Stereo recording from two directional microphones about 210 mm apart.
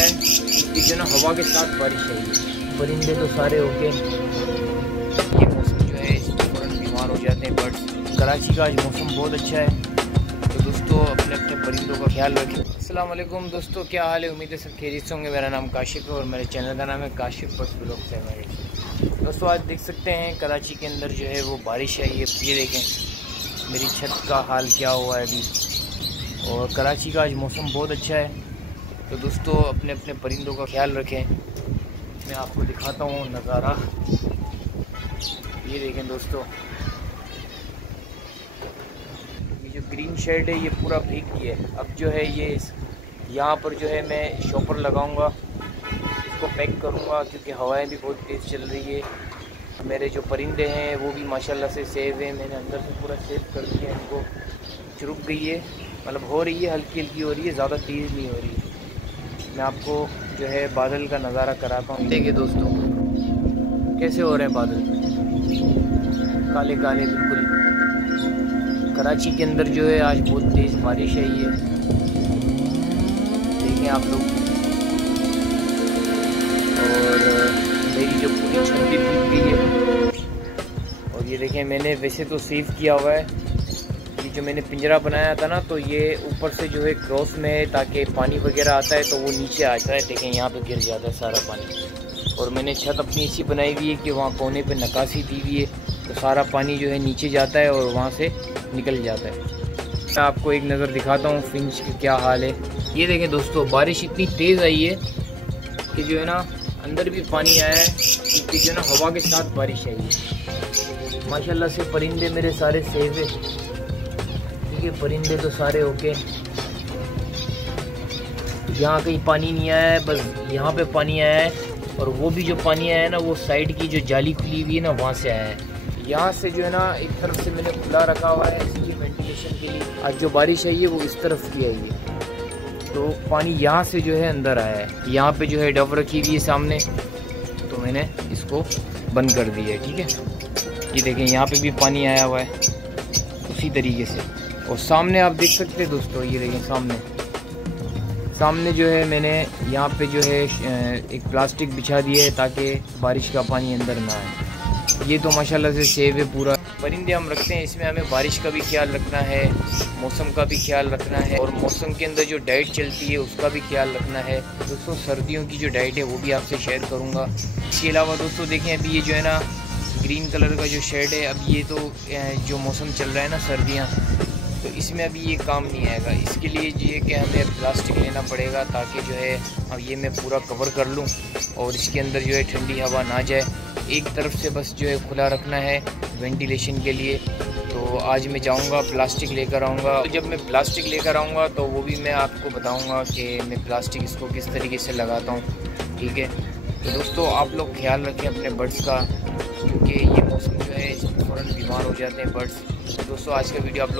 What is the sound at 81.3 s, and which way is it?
Speech, 10° right (ahead or behind).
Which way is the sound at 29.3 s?
Centre (ahead or behind).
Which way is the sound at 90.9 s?
Centre (ahead or behind).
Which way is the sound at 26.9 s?
10° left (ahead or behind).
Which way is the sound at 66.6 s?
5° right (ahead or behind).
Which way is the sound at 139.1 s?
Centre (ahead or behind).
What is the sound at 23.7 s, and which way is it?
Speech, 15° left (ahead or behind).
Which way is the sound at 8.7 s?
Centre (ahead or behind).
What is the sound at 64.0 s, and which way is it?
Speech, centre (ahead or behind).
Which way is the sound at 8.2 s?
10° left (ahead or behind).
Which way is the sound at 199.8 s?
Centre (ahead or behind).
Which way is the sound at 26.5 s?
20° left (ahead or behind).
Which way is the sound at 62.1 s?
5° right (ahead or behind).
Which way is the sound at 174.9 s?
Centre (ahead or behind).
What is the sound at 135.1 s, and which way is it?
Speech, centre (ahead or behind).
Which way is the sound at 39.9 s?
10° left (ahead or behind).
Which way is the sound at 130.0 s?
15° left (ahead or behind).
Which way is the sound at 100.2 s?
Centre (ahead or behind).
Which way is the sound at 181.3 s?
Centre (ahead or behind).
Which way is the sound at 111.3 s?
5° left (ahead or behind).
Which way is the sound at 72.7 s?
Centre (ahead or behind).